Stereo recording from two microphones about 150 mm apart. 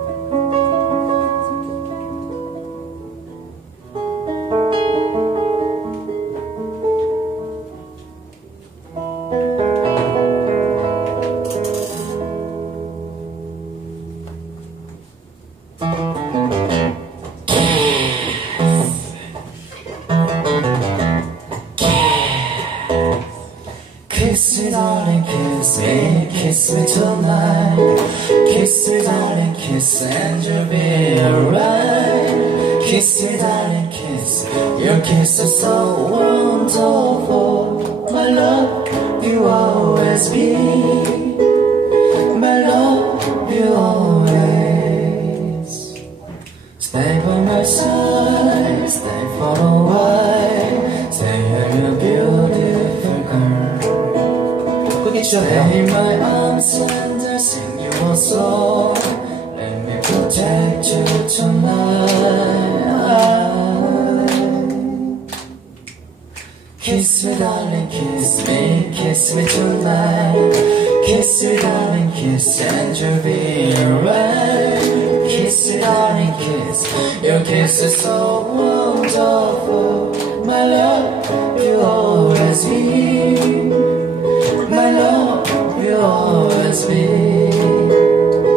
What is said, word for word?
Kiss me, darling, kiss me, kiss me tonight. Kiss me, darling, kiss and you'll be alright. Kiss me, darling, kiss, your kiss is so wonderful. My love, you always be. My love, you always stay by my side, stay for a while. Stay here, you beautiful girl. Stay in my arms and I'll sing you a song. Let me protect you tonight. Kiss me, darling, kiss me, kiss me tonight. Kiss me, darling, kiss and you'll be alright. Kiss me, darling, kiss, your kiss is so wonderful. My love, you always be. My love, you always be.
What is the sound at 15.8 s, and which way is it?
Music, 35° right (ahead or behind).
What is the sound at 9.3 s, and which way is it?
Music, 40° right (ahead or behind).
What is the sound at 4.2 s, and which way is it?
Music, 35° right (ahead or behind).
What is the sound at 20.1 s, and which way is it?
Music, 35° right (ahead or behind).